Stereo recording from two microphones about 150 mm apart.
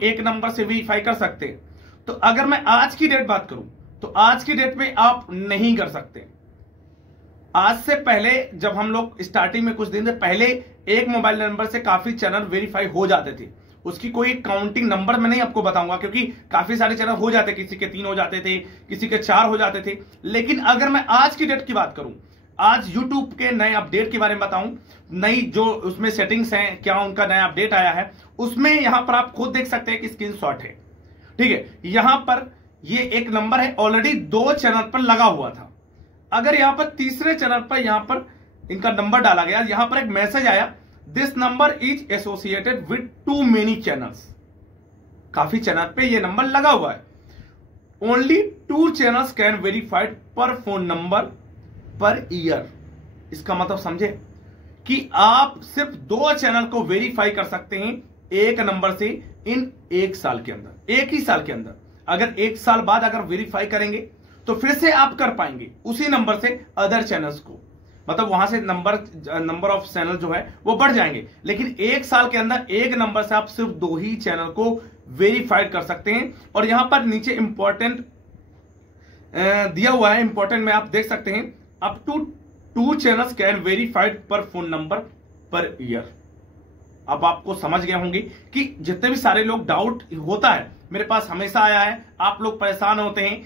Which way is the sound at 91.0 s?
15° right (ahead or behind).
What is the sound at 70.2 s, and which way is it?
Speech, 20° right (ahead or behind).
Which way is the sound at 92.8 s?
20° right (ahead or behind).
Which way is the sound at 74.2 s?
25° right (ahead or behind).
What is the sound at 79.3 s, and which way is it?
Speech, 15° right (ahead or behind).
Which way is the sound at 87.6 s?
15° right (ahead or behind).